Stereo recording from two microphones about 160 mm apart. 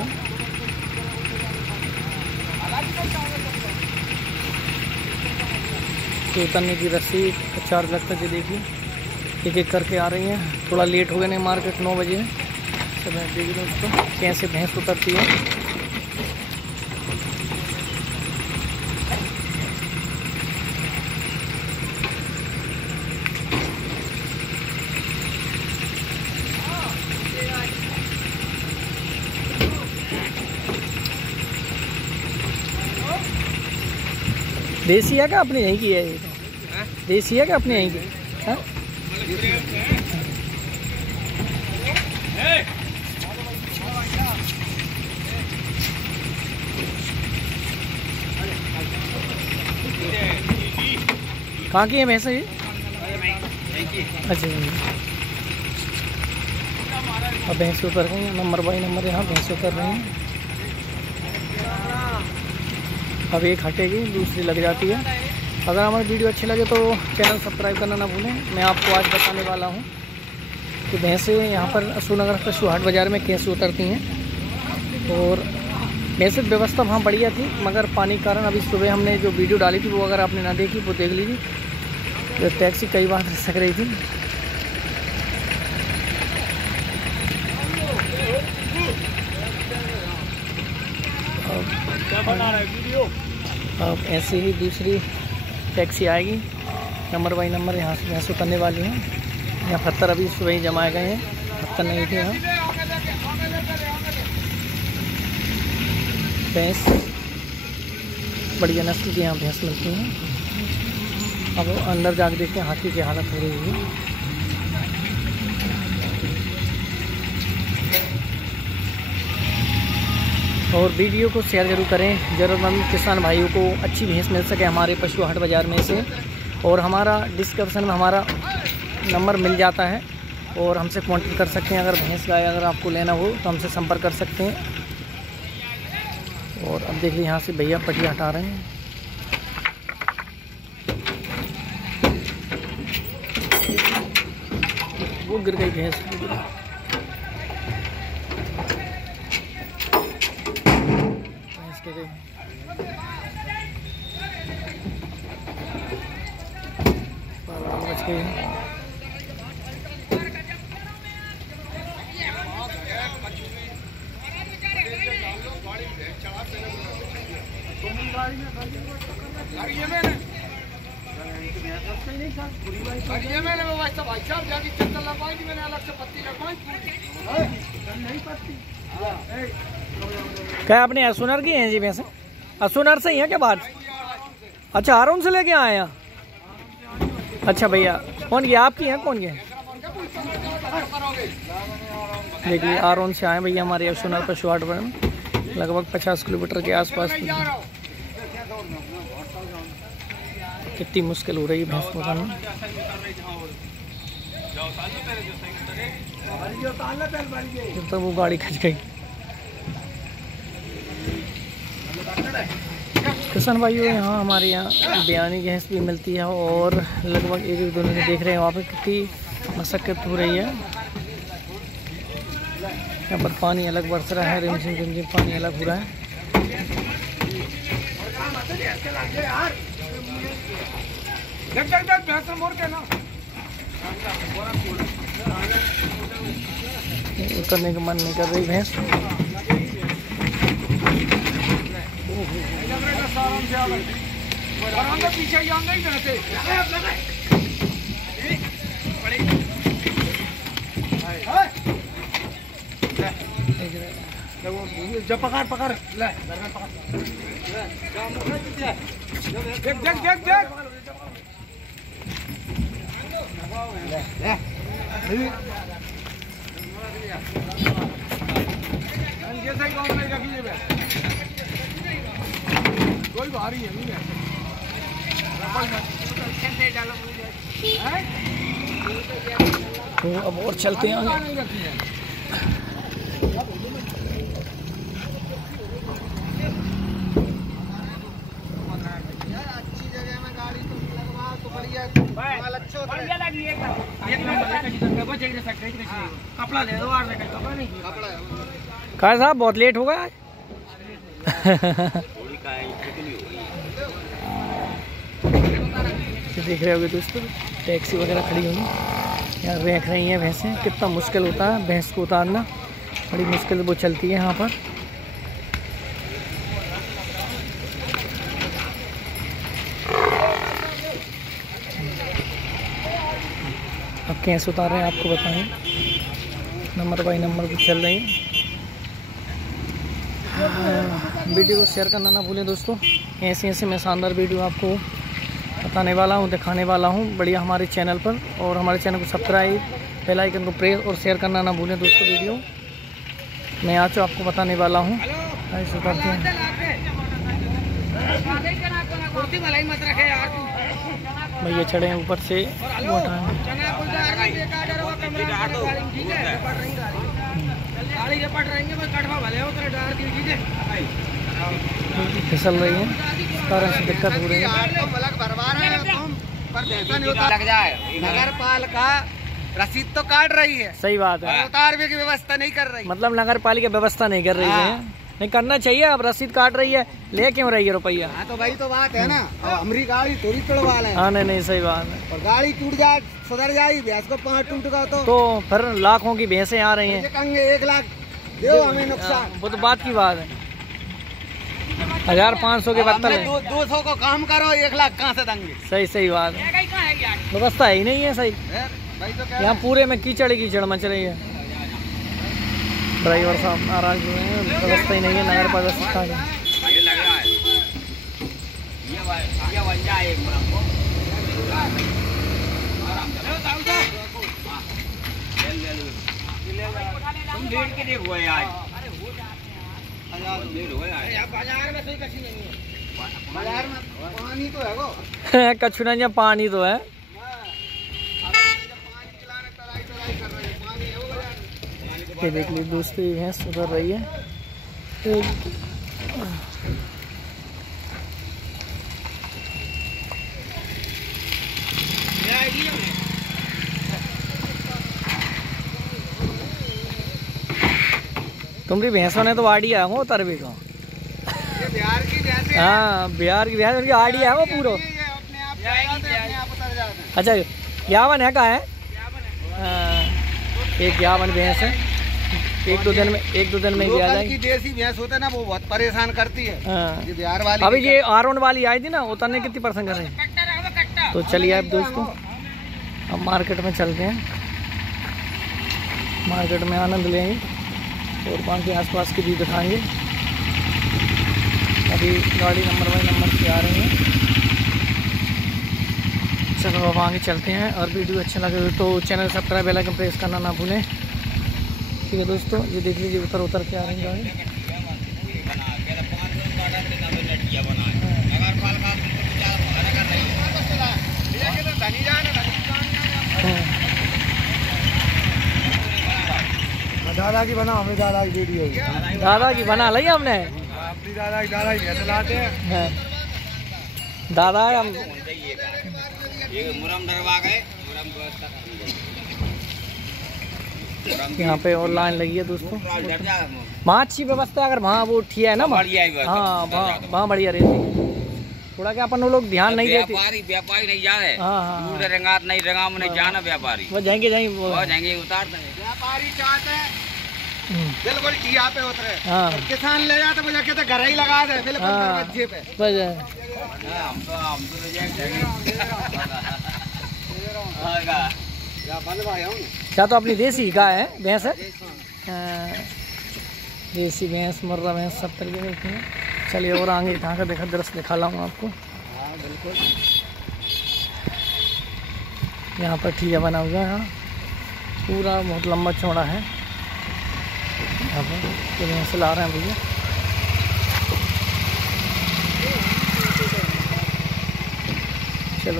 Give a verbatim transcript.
तो उतरने की रस्सी का चार्ज लगता है। देखिए एक एक करके आ रही हैं। थोड़ा लेट हो गए नहीं, मार्केट नौ बजे है। सब देख लो उसको कैसे भैंस उतरती है। देसी है क्या अपने यहीं की है? ये तो देसी है क्या अपने यहीं की? हाँ? कहाँ की है भैंस ये? अच्छा अब भैंस उतर रही हैं। नंबर बाई नंबर यहाँ भैंस उतर रही हैं। अब एक हटेगी दूसरी लग जाती है। अगर हमारी वीडियो अच्छी लगे तो चैनल सब्सक्राइब करना ना भूलें। मैं आपको आज बताने वाला हूँ कि भैंसें यहाँ पर अशोकनगर पशु हाट बाज़ार में कैसे उतरती हैं। और वैसे व्यवस्था वहाँ बढ़िया थी, मगर पानी के कारण अभी सुबह हमने जो वीडियो डाली थी वो अगर आपने ना देखी वो देख लीजिए। तो टैक्सी कई बार सक रही थी। अब ऐसे ही दूसरी टैक्सी आएगी नंबर बाई नंबर यहाँ से यहाँ से उतरने वाली हैं। यहाँ पत्थर अभी सुबह ही जमाए गए हैं, पत्थर नहीं थे यहाँ। भैंस बढ़िया नस्ल की यहाँ भैंस मिलती हैं। अब अंदर जाके देखते हैं हाथी की हालत हो रही है। और वीडियो को शेयर जरूर करें। ज़रूरतमंद किसान भाइयों को अच्छी भैंस मिल सके हमारे पशु हाट बाज़ार में से। और हमारा डिस्क्रिप्शन में हमारा नंबर मिल जाता है और हमसे कॉन्टेक्ट कर सकते हैं। अगर भैंस गाय अगर आपको लेना हो तो हमसे संपर्क कर सकते हैं। और अब देखिए यहाँ से भैया पट्टी हटा रहे हैं। वो गिर गई भैंस। Es kering. Para meski. मैंने भाई साहब जाके चक्कर लगवाई थी, मैंने अलग से पत्ती लगवाई नहीं पत्ती। क्या आपने असुनर की हैं जी? वैसे असुनर से ही है क्या बाहर? अच्छा, हारून से लेके आए हैं। अच्छा भैया, कौन की आपकी है? कौन की? देखिए हारून से आए भैया हमारे असुनर पर शॉर्ट में लगभग पचास किलोमीटर के आसपास। कितनी मुश्किल हो रही है भैंस पकड़ना। जब तक वो गाड़ी खच गई। किसान भाइयों, यहाँ हमारे यहाँ बयानी भैंस भी मिलती है और लगभग एक एक दोनों देख रहे हैं वहाँ पे कितनी मशक्क़त हो रही है। यहाँ पर पानी अलग बरस रहा है, रिमझिम रिमझिम पानी अलग हो रहा है। उतरने का मन नहीं कर रही भैंस। जब पकड़ पकड़ ले देख देख देख देख जैसा ही गाँव में रखिए कोई भारी है नहीं है। तो अब और चलते हैं आगे। कपड़ा दे दो, कपड़ा नहीं। कहा साहब बहुत लेट होगा। देख रहे होगे दोस्तों, टैक्सी वगैरह खड़ी होंगी, यहाँ रख रही हैं भैंसें। कितना मुश्किल होता है भैंस को उतारना, बड़ी मुश्किल वो चलती है यहाँ पर। अब कैसे उतार रहे हैं आपको बताएं, नंबर बाई नंबर भी चल रही है। वीडियो को शेयर करना ना भूलें दोस्तों। ऐसे ऐसे मैं शानदार वीडियो आपको बताने वाला हूँ, दिखाने वाला हूँ बढ़िया हमारे चैनल पर। और हमारे चैनल को सब्सक्राइब, बेल आइकन को प्रेस और शेयर करना ना भूलें दोस्तों। वीडियो मैं आज आपको बताने वाला हूँ। ऐसे करते हैं भैया चढ़े हैं ऊपर से, फिसल रही है, कारण से दिक्कत हो रही है। नगर पालिका रसीद तो काट रही है, सही बात है, उतारने की व्यवस्था नहीं कर रही। मतलब नगर पालिका व्यवस्था नहीं कर रही है, नहीं करना चाहिए। अब रसीद काट रही है, ले क्यों रही है रुपया? हाँ तो भाई तो बात है ना, हमारी गाड़ी थोड़ी तोड़वा ले। हाँ नहीं नहीं सही बात है, और गाड़ी टूट जाए सुधर जाएगी, भैंस को पाँच टूट गया तो तो फिर लाखों की भैंसें आ रही हैं, एक लाख दो हमें नुकसान। वो तो बात की बात है, हजार पाँच सौ के बदले दो, दो सौ को काम करो, एक लाख कहाँ से देंगे? सही सही बात है, व्यवस्था ही नहीं है सही। यहाँ पूरे में कीचड़ कीचड़ मच रही है। ड्राइवर साहब नाराज हुए हैं, व्यवस्था ही नहीं है नगर पालिका की। पानी तो है, कछु नहीं, पानी तो है। ये देख लीजिए दोस्तों, ये भैंस उतर रही है। तो तुम्हारी भैंसों ने तो आड़िया है वो तरबे को, बिहार की भैंस। हाँ बिहार की भैंस, उनकी आड़िया है वो पूरा। अच्छा यावन है, कहाँ है? एक यावन भैंस है, एक दो दिन में एक दो दिन में भी आ जाएगी। देसी भैंस होता है ना, वो बहुत परेशान करती है। ये बिहार वाली, अभी ये आरोन वाली आई थी ना, उतरने कितनी परसेंट कर रहे हैं। तो चलिए अब दोस्तों, अब मार्केट में चलते हैं, मार्केट में आनंद लेंगे और बाकी आसपास की भी दिखाएंगे। अभी गाड़ी नंबर बाई नंबर से आ रही है। चलो अब आगे चलते हैं, और वीडियो अच्छा लगे तो channel subscribe, bell icon press करना ना भूलें। ठीक है दोस्तों, ये देख लीजिए उतर उतर के आ रही है गाड़ी। दादा की बना, हमें दादा की वीडियो, दादा की बना ली हमने, अपनी दादा की दादा की चलाते हैं। दादा हम मुरम डरवा गए, यहाँ पे और लाइन लगी है दोस्तों। वहाँ अच्छी व्यवस्था है, अगर वहाँ वो ठिया है ना, हाँ वहाँ बढ़िया रहती है। थोड़ा क्या अपन लोग ध्यान नहीं देते, व्यापारी व्यापारी नहीं जा रहे। हाँ हाँ रंगात नहीं, रंगा में नहीं जाना व्यापारी, वो जाएंगे जाएंगे वो जाएंगे उतारते हैं। व्यापारी चाहते हैं बिल्कुल ठिया पे उतरे, हाँ किसान ले जाते वो जाके घर ही लगा दे बिल्कुल दरवाजे पे। हम तो हम तो क्या तो अपनी देसी गाय है, भैंस है, देसी भैंस, मुर्रा भैंस, सब तरीके मिलती हैं। चलिए और आगे कहाँ का देखा दृश्य दिखा लाऊँ आपको। हाँ बिल्कुल, यहाँ पर ठिया बना हुआ है, पूरा बहुत लंबा चौड़ा है। यहाँ पर भैंस ला रहे हैं भैया। चलो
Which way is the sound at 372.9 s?
15° right (ahead or behind).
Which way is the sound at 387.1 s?
40° left (ahead or behind).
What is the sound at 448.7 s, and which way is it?
Speech, 20° right (ahead or behind).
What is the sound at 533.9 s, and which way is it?
Speech, 35° right (ahead or behind).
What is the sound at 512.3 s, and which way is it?
Speech, 20° right (ahead or behind).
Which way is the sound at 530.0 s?
65° right (ahead or behind).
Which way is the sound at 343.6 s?
10° right (ahead or behind).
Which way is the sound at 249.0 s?
5° right (ahead or behind).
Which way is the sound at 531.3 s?
30° right (ahead or behind).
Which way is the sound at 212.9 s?
5° right (ahead or behind).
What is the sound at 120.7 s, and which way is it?
Speech, 15° right (ahead or behind).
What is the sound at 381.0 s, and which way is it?
Speech, 15° right (ahead or behind).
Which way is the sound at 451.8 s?
5° right (ahead or behind).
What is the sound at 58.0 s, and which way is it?
Speech, 20° right (ahead or behind).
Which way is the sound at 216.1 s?
20° right (ahead or behind).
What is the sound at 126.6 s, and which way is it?
Speech, 10° right (ahead or behind).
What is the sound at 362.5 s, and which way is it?
Speech, 15° right (ahead or behind).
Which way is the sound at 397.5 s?
5° right (ahead or behind).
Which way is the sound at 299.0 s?
10° right (ahead or behind).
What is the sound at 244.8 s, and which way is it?
Speech, 30° right (ahead or behind).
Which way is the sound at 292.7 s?
10° left (ahead or behind).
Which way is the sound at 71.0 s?
20° right (ahead or behind).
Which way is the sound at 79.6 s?
10° right (ahead or behind).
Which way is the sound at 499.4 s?
60° right (ahead or behind).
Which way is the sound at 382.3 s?
45° left (ahead or behind).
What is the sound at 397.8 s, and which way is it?
Speech, 15° right (ahead or behind).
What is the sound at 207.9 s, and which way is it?
Speech, 10° right (ahead or behind).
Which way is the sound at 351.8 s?
5° right (ahead or behind).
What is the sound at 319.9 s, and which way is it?
Grunt, 15° right (ahead or behind).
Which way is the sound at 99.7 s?
15° right (ahead or behind).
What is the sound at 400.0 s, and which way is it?
Speech, 10° right (ahead or behind).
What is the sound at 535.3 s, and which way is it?
Speech, 15° left (ahead or behind).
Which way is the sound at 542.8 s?
5° left (ahead or behind).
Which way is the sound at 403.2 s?
30° right (ahead or behind).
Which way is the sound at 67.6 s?
25° right (ahead or behind).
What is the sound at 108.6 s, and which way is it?
Speech, 15° right (ahead or behind).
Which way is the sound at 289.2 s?
15° right (ahead or behind).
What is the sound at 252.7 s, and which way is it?
Clip-clop, 5° left (ahead or behind).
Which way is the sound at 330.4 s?
15° right (ahead or behind).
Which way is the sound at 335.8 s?
10° right (ahead or behind).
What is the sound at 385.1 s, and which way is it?
Speech, 10° right (ahead or behind).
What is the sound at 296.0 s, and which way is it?
Speech, 5° right (ahead or behind).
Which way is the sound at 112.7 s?
20° right (ahead or behind).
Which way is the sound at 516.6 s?
50° right (ahead or behind).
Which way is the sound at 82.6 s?
20° right (ahead or behind).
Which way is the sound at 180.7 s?
20° right (ahead or behind).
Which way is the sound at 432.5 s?
45° right (ahead or behind).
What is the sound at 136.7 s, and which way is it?
Speech, 10° right (ahead or behind).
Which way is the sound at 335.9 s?
10° right (ahead or behind).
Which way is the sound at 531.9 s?
10° right (ahead or behind).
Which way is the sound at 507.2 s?
30° left (ahead or behind).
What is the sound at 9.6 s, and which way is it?
Speech, 5° right (ahead or behind).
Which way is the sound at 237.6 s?
10° right (ahead or behind).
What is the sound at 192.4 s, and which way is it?
Speech, 15° right (ahead or behind).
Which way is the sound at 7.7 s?
10° right (ahead or behind).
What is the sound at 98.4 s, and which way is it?
Speech, 20° right (ahead or behind).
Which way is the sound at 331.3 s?
20° right (ahead or behind).